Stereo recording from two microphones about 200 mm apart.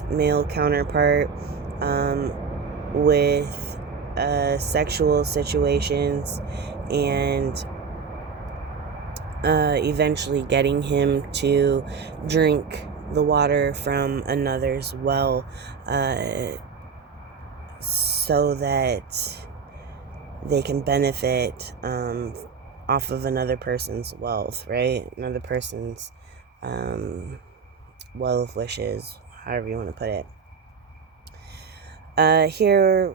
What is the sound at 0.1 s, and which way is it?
Speech, 55° right (ahead or behind).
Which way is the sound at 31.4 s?
55° right (ahead or behind).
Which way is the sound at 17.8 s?
55° right (ahead or behind).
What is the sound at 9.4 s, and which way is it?
Speech, 55° right (ahead or behind).